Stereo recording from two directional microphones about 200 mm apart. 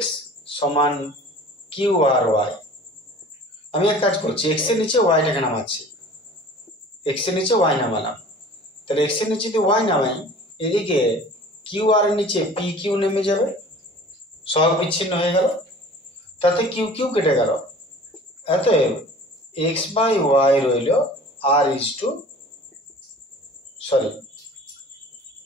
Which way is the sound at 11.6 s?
25° left (ahead or behind).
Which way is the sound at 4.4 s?
25° left (ahead or behind).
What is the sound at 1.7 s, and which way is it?
Speech, 25° left (ahead or behind).